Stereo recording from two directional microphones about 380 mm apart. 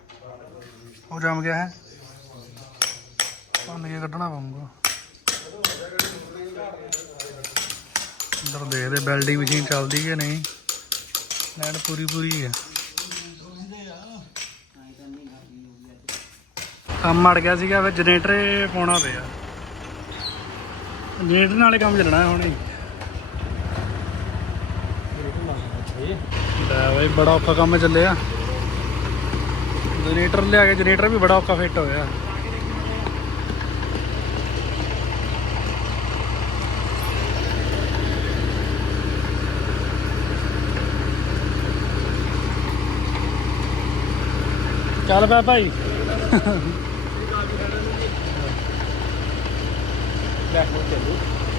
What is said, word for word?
ਉਹ ਜੰਮ ਗਿਆ ਹੈ, ਭੰਨ ਕੇ ਕੱਢਣਾ ਪਊਗਾ। ਇੱਧਰ ਦੇਖਦੇ ਵੈਲਡਿੰਗ ਮਸ਼ੀਨ ਚੱਲਦੀ ਕਿ ਨਹੀਂ। ਲੈਣ ਪੂਰੀ ਪੂਰੀ ਹੈ। ਕੰਮ ਅੜ ਗਿਆ ਸੀਗਾ, ਫਿਰ ਜਨਰੇਟਰ ਪਾਉਣਾ ਪਿਆ। ਜਨਰੇਟਰ ਨਾਲੇ ਕੰਮ ਚੱਲਣਾ ਹੁਣ ਹੀ। ਲੈ ਬਾਈ ਬੜਾ ਔਖਾ ਕੰਮ ਚੱਲਿਆ। ਜਨਰੇਟਰ ਲਿਆ ਕੇ ਜਨਰੇਟਰ ਵੀ ਬੜਾ ਔਖਾ ਫਿੱਟ ਹੋਇਆ। ਚੱਲ ਪਿਆ ਭਾਈ। ਲੈ ਚੱਲੂ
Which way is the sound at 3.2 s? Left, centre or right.
Centre.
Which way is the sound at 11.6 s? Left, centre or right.
Centre.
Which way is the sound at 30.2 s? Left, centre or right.
Centre.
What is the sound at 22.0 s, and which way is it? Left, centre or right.
Speech, left.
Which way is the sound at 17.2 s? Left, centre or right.
Centre.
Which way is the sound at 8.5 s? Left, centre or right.
Centre.